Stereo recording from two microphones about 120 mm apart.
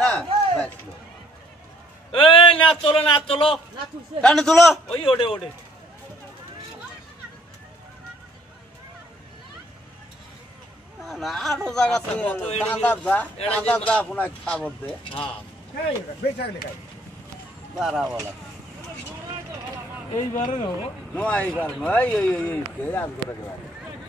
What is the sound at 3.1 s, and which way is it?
Speech, 50° left (ahead or behind).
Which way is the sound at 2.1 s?
50° left (ahead or behind).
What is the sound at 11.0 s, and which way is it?
Speech, centre (ahead or behind).